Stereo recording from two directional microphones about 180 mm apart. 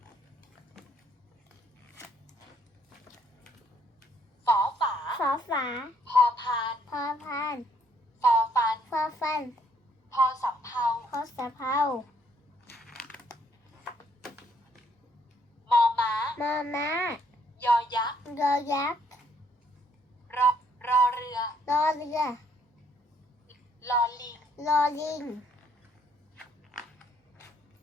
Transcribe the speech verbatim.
ฝอฝาฝอฝาพอพานพอพานฟอฟันฟอฟันพอสำเภาพอสำเภามอม้ามอม้ายอยักษ์ยอยักษ์รอรอเรือรอเรือลอลิงลอลิง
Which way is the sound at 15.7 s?
10° left (ahead or behind).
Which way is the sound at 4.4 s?
15° left (ahead or behind).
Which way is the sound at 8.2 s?
15° left (ahead or behind).